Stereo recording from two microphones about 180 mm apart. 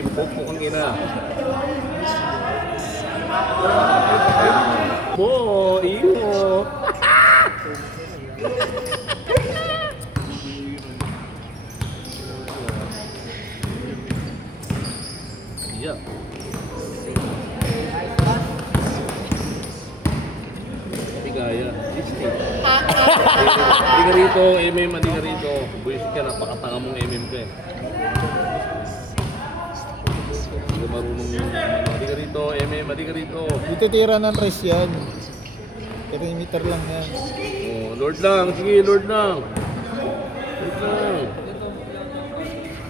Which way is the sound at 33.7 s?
30° right (ahead or behind).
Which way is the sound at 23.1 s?
30° left (ahead or behind).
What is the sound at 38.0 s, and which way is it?
Speech, 5° left (ahead or behind).